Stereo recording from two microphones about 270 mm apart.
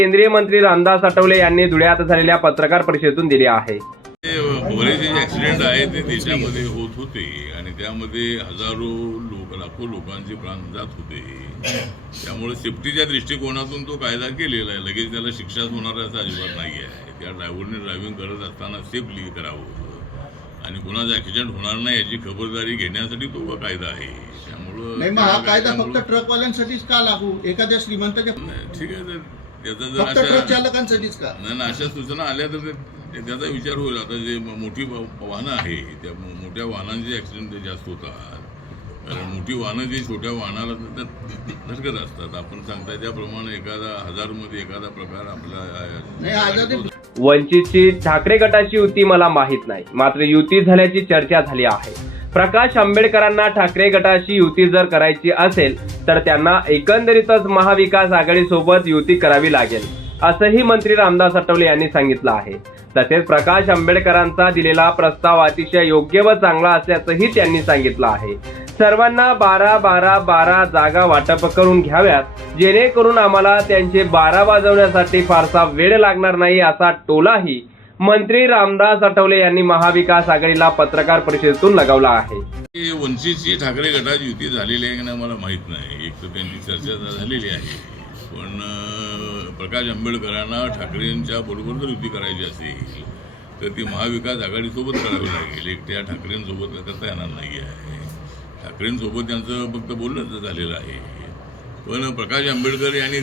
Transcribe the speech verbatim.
केंद्रीय मंत्री रामदास आठवले यांनी धुळ्यात झालेल्या पत्रकार परिषदेतून दिली आहे. बरेचसे ऍक्सिडेंट आहे ते देशामध्ये होत होते आणि त्यामध्ये हजारो लोक लाखो लोकांचे प्राण जात होते. त्यामुळे सेफ्टीच्या दृष्टिकोनातून तो कायदा केलेला आहे. लगेच त्याला शिक्षाच होणार असं अजिबात नाही आहे. त्या ड्रायव्हरने ड्रायव्हिंग करत असताना सेफली करावं आणि कुणाचा ऍक्सिडेंट होणार नाही याची खबरदारी घेण्यासाठी तो कायदा आहे. त्यामुळं हा कायदा फक्त ट्रकवाल्यांसाठीच का लागू, एखाद्या श्रीमंताच्या ठीक आहे त्याचा जर अशा चालकांसाठीच का नाही अशा सूचना आल्या तर त्याचा विचार होईल. आता जे मोठी वाहनं आहे त्या मोठ्या वाहनांचे ऍक्सिडेंट जास्त होतात. कारण मोठी वाहनं जी छोट्या वाहनाला धडकत असतात. आपण सांगताय त्याप्रमाणे एखादा हजार मध्ये एखादा प्रकार आपला. वंचितची ठाकरे गटाची युती मला माहित नाही, मात्र युती झाल्याची चर्चा झाली आहे. प्रकाश आंबेडकरांना ठाकरे गटाची युती जर करायची असेल तर त्यांना एकंदरीतच महाविकास आघाडीसोबत युती करावी लागेल असंही मंत्री रामदास आठवले यांनी सांगितलं आहे. तसेच प्रकाश आंबेडकरांचा दिलेला प्रस्ताव अतिशय योग्य व चांगला असल्याचंही त्यांनी सांगितलं आहे. सर्वांना बारा बारा बारा जागा वाटप करून घ्याव्यात जेणेकरून आम्हाला त्यांचे बारा वाजवण्यासाठी फारसा वेळ लागणार नाही असा टोलाही मंत्री रामदास आठवले यांनी महाविकास आघाडीला पत्रकार परिषदेतून लगावला आहे. वंचितची ठाकरे गटाची युती झालेली आहे की नाही मला माहित नाही. एक तर त्यांची चर्चा झालेली आहे, पण प्रकाश आंबेडकरांना ठाकरेंच्या बरोबर जर युती करायची असेल तर ती महाविकास आघाडीसोबत करावी लागेल. एकट्या ठाकरेंसोबत करता येणार नाही आहे. ठाकरेंसोबत त्यांचं फक्त बोलणं झालेलं आहे. पण प्रकाश आंबेडकर यांनी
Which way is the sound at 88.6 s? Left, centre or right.
Centre.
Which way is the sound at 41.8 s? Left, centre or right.
Centre.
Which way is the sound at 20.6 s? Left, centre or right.
Centre.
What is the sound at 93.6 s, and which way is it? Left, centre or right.
A man's voice, centre.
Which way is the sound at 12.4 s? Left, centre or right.
Centre.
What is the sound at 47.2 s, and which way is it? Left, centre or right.
A man's voice, centre.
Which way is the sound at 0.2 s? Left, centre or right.
Centre.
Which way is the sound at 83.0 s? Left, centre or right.
Centre.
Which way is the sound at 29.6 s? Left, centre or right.
Centre.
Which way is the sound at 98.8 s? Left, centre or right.
Centre.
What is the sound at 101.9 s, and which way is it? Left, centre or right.
A man's voice, centre.